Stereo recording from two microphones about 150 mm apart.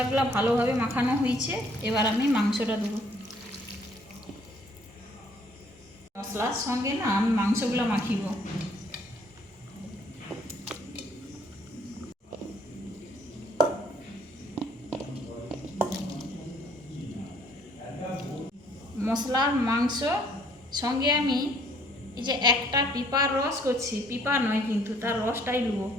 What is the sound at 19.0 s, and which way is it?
A woman's voice, 25° right (ahead or behind).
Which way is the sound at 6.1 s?
20° right (ahead or behind).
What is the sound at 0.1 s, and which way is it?
A woman's voice, 10° right (ahead or behind).